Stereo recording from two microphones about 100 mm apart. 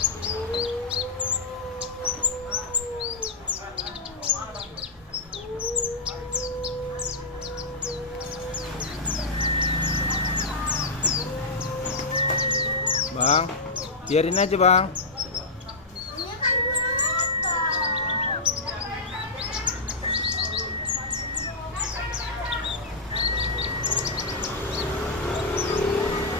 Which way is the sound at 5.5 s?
10° right (ahead or behind).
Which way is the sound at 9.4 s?
55° right (ahead or behind).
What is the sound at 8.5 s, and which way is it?
Music, 10° right (ahead or behind).